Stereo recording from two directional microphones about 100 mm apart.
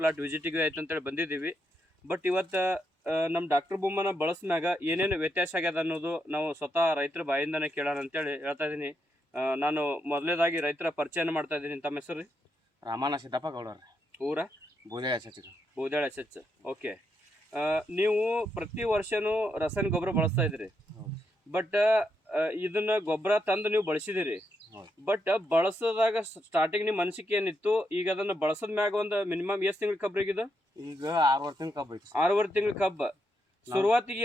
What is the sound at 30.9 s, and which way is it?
Speech, 35° right (ahead or behind).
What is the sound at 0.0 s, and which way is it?
Speech, 20° right (ahead or behind).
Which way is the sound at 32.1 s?
15° right (ahead or behind).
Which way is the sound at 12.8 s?
45° right (ahead or behind).